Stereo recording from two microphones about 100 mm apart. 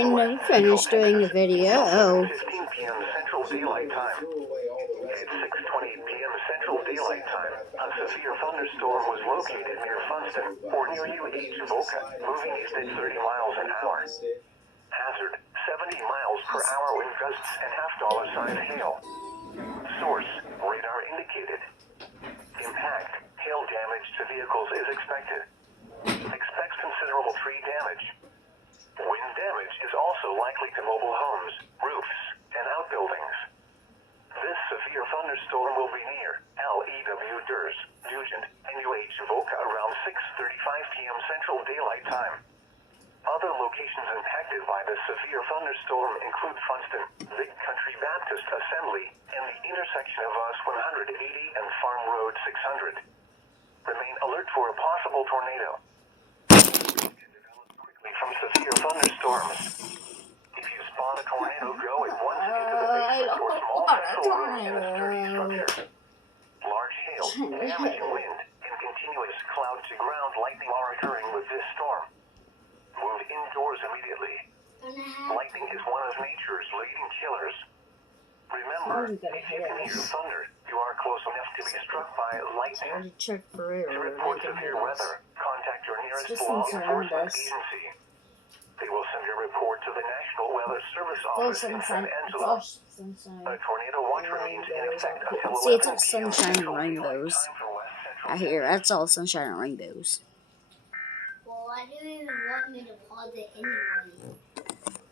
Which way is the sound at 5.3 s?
35° right (ahead or behind).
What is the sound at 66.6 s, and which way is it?
Radio, 40° right (ahead or behind).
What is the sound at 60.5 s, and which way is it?
Speech, 40° right (ahead or behind).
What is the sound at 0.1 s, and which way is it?
Speech, 35° right (ahead or behind).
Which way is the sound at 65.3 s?
45° right (ahead or behind).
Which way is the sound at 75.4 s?
40° right (ahead or behind).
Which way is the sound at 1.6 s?
25° right (ahead or behind).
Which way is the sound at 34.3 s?
30° right (ahead or behind).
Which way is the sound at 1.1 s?
60° right (ahead or behind).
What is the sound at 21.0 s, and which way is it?
Speech, 35° right (ahead or behind).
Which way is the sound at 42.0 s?
30° right (ahead or behind).